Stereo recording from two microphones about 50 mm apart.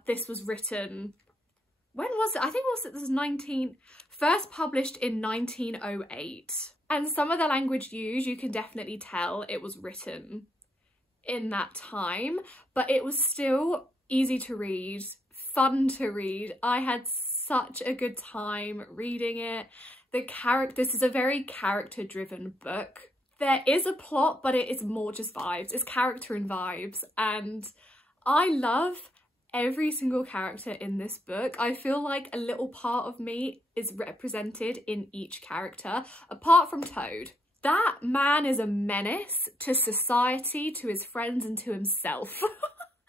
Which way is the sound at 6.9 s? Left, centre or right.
Left.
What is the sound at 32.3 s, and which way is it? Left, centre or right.
A woman's voice, centre.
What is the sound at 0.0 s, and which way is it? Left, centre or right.
A woman's voice, left.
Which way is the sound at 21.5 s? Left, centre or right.
Left.